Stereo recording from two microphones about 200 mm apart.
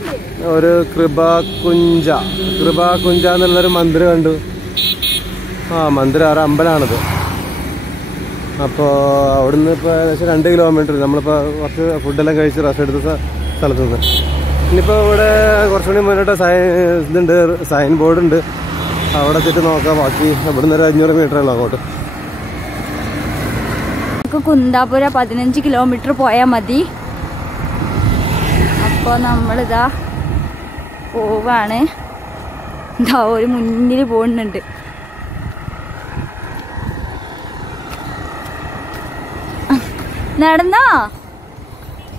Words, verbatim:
ഒരു കൃപാകുഞ്ച കൃപാകുഞ്ച എന്നുള്ളൊരു മന്ദിരം കണ്ടു. ആ മന്ദിരം ആ അമ്പലമാണിത്. അപ്പോൾ അവിടുന്ന് ഇപ്പോൾ ഏകദേശം രണ്ട് കിലോമീറ്റർ നമ്മളിപ്പോൾ കുറച്ച് ഫുഡെല്ലാം കഴിച്ച് റെസ്റ്റ് എടുത്ത സ്ഥലത്തു നിന്ന്. ഇനിയിപ്പോൾ ഇവിടെ കുറച്ചുകൂടി മുന്നോട്ട് സൈൻ ഇതുണ്ട്, സൈൻ ബോർഡ് ഉണ്ട്, അവിടെ എത്തിയിട്ട് നോക്കാം. ബാക്കി ഇവിടുന്ന് ഒരു അഞ്ഞൂറ് മീറ്റർ ഉള്ളൂ അങ്ങോട്ട്. കുന്താപുര പതിനഞ്ച് കിലോമീറ്റർ പോയാൽ മതി. അപ്പോൾ നമ്മളിതാ പോവാണ്. ഇതാ ഒരു മുന്നിൽ പോകുന്നുണ്ട്. നടന്നോ?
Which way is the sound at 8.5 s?
15° left (ahead or behind).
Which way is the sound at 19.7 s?
15° left (ahead or behind).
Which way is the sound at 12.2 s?
Centre (ahead or behind).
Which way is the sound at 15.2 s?
10° left (ahead or behind).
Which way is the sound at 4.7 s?
60° right (ahead or behind).